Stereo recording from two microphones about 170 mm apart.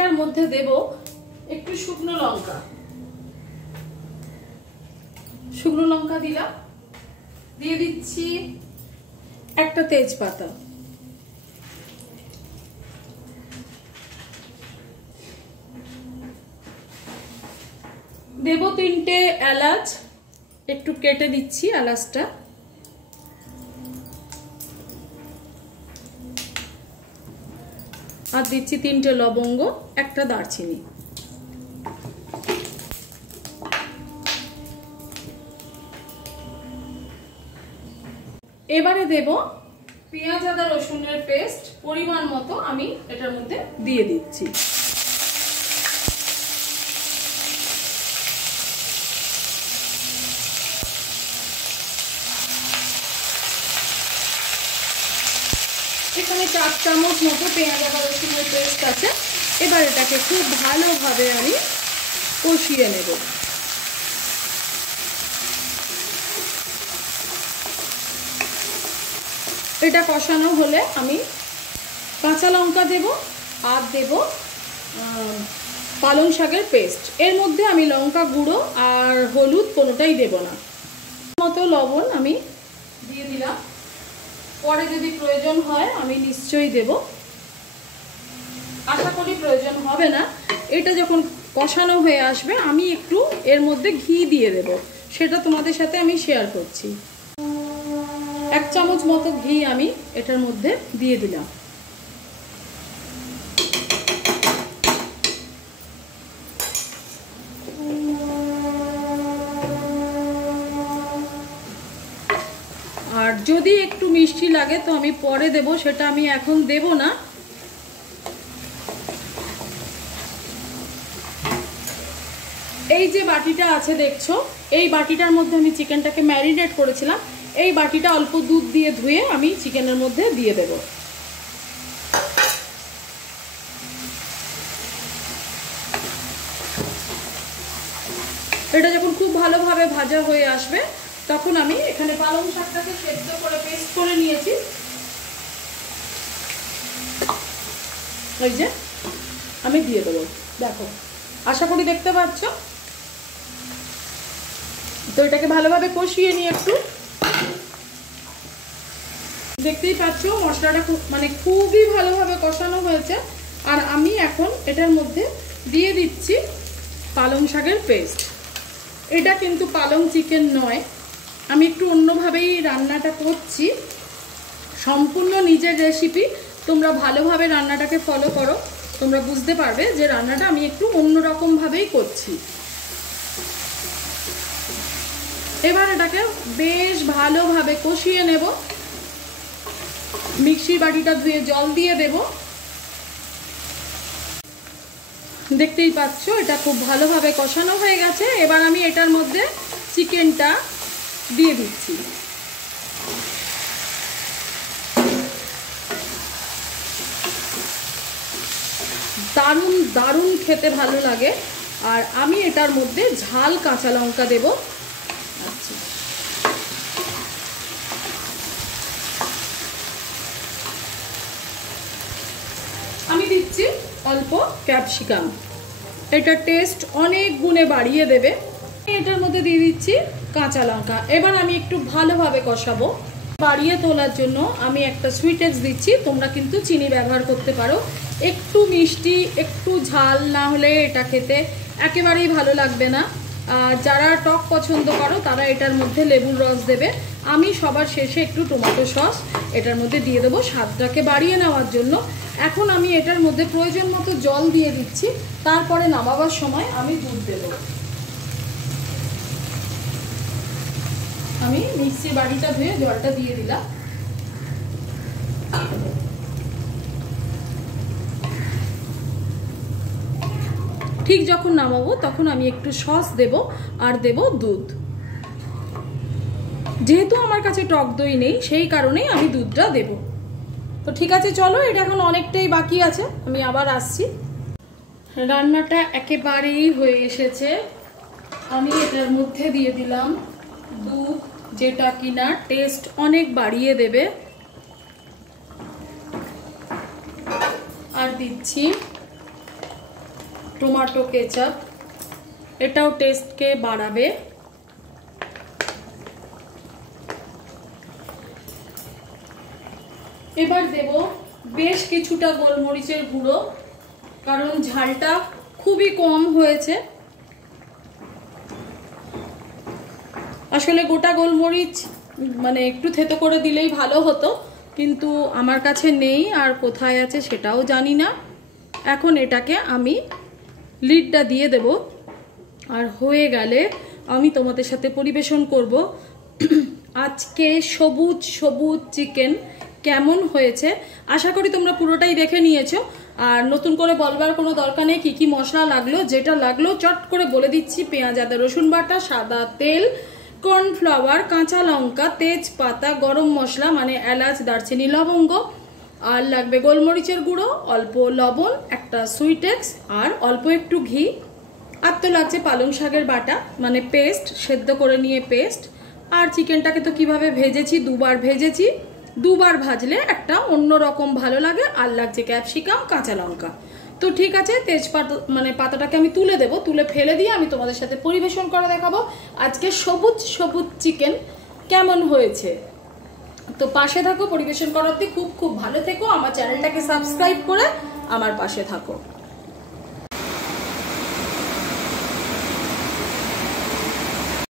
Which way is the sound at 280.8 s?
20° left (ahead or behind).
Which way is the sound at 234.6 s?
40° left (ahead or behind).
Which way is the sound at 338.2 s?
40° left (ahead or behind).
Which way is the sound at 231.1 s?
40° left (ahead or behind).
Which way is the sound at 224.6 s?
65° left (ahead or behind).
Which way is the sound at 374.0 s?
65° left (ahead or behind).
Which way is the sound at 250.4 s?
65° left (ahead or behind).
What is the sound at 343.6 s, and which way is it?
A woman's voice, 40° left (ahead or behind).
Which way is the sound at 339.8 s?
60° left (ahead or behind).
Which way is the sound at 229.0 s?
50° left (ahead or behind).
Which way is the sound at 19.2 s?
40° left (ahead or behind).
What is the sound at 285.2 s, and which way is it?
A woman's voice, 45° left (ahead or behind).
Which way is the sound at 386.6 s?
15° left (ahead or behind).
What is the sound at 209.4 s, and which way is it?
Speech, 70° left (ahead or behind).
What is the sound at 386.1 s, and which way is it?
A woman's voice, 35° left (ahead or behind).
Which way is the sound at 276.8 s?
65° left (ahead or behind).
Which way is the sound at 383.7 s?
35° left (ahead or behind).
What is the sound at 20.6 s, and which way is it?
A woman's voice, 65° left (ahead or behind).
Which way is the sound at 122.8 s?
65° left (ahead or behind).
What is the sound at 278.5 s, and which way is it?
A woman's voice, 70° left (ahead or behind).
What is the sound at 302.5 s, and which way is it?
A woman's voice, 45° left (ahead or behind).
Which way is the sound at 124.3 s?
25° left (ahead or behind).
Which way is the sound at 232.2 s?
40° left (ahead or behind).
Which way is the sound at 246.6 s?
75° left (ahead or behind).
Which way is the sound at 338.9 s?
45° left (ahead or behind).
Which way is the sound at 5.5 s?
45° left (ahead or behind).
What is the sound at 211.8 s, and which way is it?
A woman's voice, 65° left (ahead or behind).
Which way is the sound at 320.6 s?
55° left (ahead or behind).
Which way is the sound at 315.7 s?
65° left (ahead or behind).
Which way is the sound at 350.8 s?
65° left (ahead or behind).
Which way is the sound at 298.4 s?
30° left (ahead or behind).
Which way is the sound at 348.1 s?
55° left (ahead or behind).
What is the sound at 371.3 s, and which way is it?
A woman's voice, 70° left (ahead or behind).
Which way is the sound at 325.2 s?
70° left (ahead or behind).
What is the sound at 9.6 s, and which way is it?
A woman's voice, 45° left (ahead or behind).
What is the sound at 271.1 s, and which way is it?
A woman's voice, 70° left (ahead or behind).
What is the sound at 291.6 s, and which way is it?
A woman's voice, 60° left (ahead or behind).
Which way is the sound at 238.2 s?
75° left (ahead or behind).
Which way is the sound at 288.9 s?
65° left (ahead or behind).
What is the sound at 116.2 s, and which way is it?
Speech, 75° left (ahead or behind).